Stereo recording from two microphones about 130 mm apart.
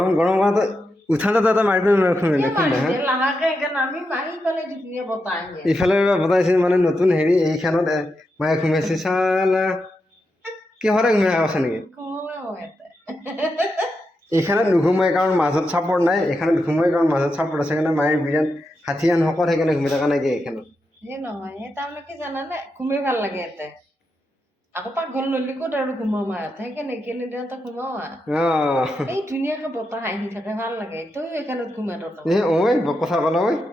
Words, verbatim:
তখন গরম করা তো উঠান দাদা মাৰিব নোৱাৰে দেখোন ইফালে বতাইছে মানে নতুন হেৰি এইখানত মায়ে ঘুমাইছে চালা কিহৰে ঘুমাই আছে নেকি এইখানত নুঘুমাই কাৰণ মাজত চাপৰ্ট নাই এইখানত ঘুমাই কাৰণ মাজত চাপৰ্ট আছে কাৰণে মায়ে বিৰাট হাতীয়ান শকত সেইকাৰণে ঘুমাই থকা নাকি এইখানত এই নহয় এই তাৰমানে কি জানানে ঘুমাই ভাল লাগে ইয়াতে আকৌ পাকঘৰ নলি ক'ত আৰু ঘুমাও মা সেইকাৰণে কেনেদৰে ঘুমাও এই ধুনীয়াকৈ বতাহ আহি থাকে ভাল লাগে তই এইখানত ঘুমা দৰকাৰ এই ঐ কথা ক'লা ঐ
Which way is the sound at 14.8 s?
5° right (ahead or behind).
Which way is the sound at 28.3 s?
5° right (ahead or behind).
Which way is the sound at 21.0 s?
15° right (ahead or behind).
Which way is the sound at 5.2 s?
5° right (ahead or behind).